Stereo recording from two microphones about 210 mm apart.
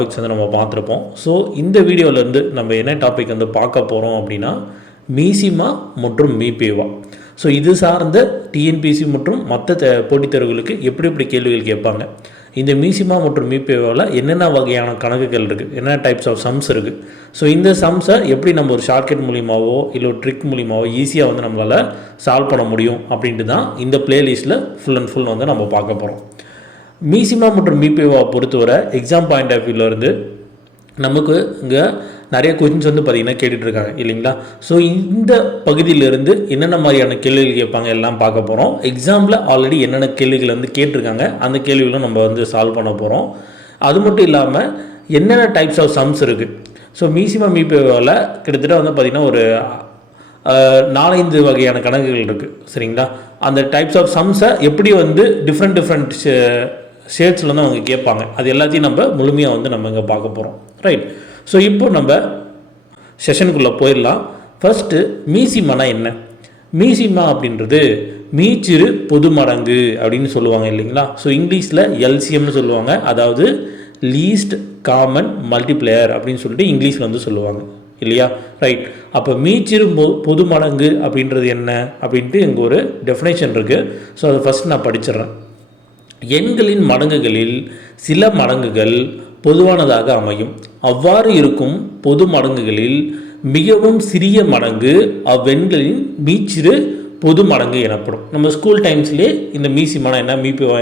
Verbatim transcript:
வந்து நம்ம பார்த்துருப்போம். ஸோ இந்த வீடியோவிலேருந்து நம்ம என்ன டாபிக் வந்து பார்க்க போகிறோம் அப்படின்னா மீசிமா மற்றும் மீபேவா. ஸோ இது சார்ந்த டிஎன்பிஎஸ்சி மற்றும் மற்ற போட்டித் தேர்வுகளுக்கு எப்படி எப்படி கேள்விகள் கேட்பாங்க, இந்த மீசிமா மற்றும் மீபேவாவில் என்னென்ன வகையான கணக்குகள் இருக்குது, என்ன டைப்ஸ் ஆஃப் சம்ஸ் இருக்குது, ஸோ இந்த சம்ஸை எப்படி நம்ம ஒரு ஷார்ட்கட் மூலியமாவோ இல்லை ஒரு ட்ரிக் மூலியமாவோ ஈஸியாக வந்து நம்மளால் சால்வ் பண்ண முடியும் அப்படின்ட்டு தான் இந்த பிளேலிஸ்ட்டில் ஃபுல் அண்ட் ஃபுல் வந்து நம்ம பார்க்க போகிறோம். மீசிமா மற்றும் மீபேவாவை பொறுத்தவரை எக்ஸாம் பாயிண்ட் ஆஃப் வியூவிலேருந்து நமக்கு இங்கே நிறைய கொஸ்டின்ஸ் வந்து பார்த்திங்கன்னா கேட்டுட்ருக்காங்க இல்லைங்களா. ஸோ இந்த பகுதியிலேருந்து என்னென்ன மாதிரியான கேள்விகள் கேட்பாங்க எல்லாம் பார்க்க போகிறோம். எக்ஸாமில் ஆல்ரெடி என்னென்ன கேள்விகள் வந்து கேட்டிருக்காங்க அந்த கேள்விகளும் நம்ம வந்து சால்வ் பண்ண போகிறோம். அது மட்டும் இல்லாமல் என்னென்ன டைப்ஸ் ஆஃப் சம்ஸ் இருக்குது. ஸோ மீசிமா மீபேவாவில் கிட்டத்தட்ட வந்து பார்த்திங்கன்னா ஒரு நாலஞ்சு வகையான கணக்குகள் இருக்குது சரிங்களா. அந்த டைப்ஸ் ஆஃப் சம்ஸை எப்படி வந்து டிஃப்ரெண்ட் டிஃப்ரெண்ட் ஷேட்ஸில் வந்து அவங்க கேட்பாங்க அது எல்லாத்தையும் நம்ம முழுமையாக வந்து நம்ம இங்கே பார்க்க போகிறோம் ரைட். ஸோ இப்போ நம்ம செஷனுக்குள்ளே போயிடலாம். ஃபஸ்ட்டு மீசிமானா என்ன? மீசிமா அப்படின்றது மீச்சிறு பொது மடங்கு அப்படின்னு சொல்லுவாங்க இல்லைங்களா. ஸோ இங்கிலீஷில் எல்சிஎம்னு சொல்லுவாங்க, அதாவது லீஸ்ட் காமன் மல்டிப்ளையர் அப்படின்னு சொல்லிட்டு இங்கிலீஷில் வந்து சொல்லுவாங்க இல்லையா ரைட். அப்போ மீச்சிறு பொது மடங்கு அப்படின்றது என்ன அப்படின்ட்டு இங்கே ஒரு டெஃபினேஷன் இருக்குது. ஸோ அதை ஃபஸ்ட் நான் படிச்சிடுறேன். எண்களின் மடங்குகளில் சில மடங்குகள் பொதுவானதாக அமையும். அவ்வாறு இருக்கும் பொது மடங்குகளில் மிகவும் சிறிய மடங்கு அவ்வெண்களின் மீச்சிறு பொது மடங்கு எனப்படும். நம்ம ஸ்கூல் டைம்ஸ்லேயே இந்த மீசிமானா என்ன மீபேவா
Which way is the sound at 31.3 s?
55° left (ahead or behind).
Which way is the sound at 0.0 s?
60° left (ahead or behind).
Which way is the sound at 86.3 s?
55° left (ahead or behind).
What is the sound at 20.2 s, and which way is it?
A man's voice, 55° left (ahead or behind).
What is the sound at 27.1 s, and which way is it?
A man's voice, 55° left (ahead or behind).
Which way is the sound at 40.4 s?
60° left (ahead or behind).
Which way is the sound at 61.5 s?
55° left (ahead or behind).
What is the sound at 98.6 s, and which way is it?
Speech, 40° left (ahead or behind).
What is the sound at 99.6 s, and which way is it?
A man's voice, 55° left (ahead or behind).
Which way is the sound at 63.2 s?
50° left (ahead or behind).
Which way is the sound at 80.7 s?
55° left (ahead or behind).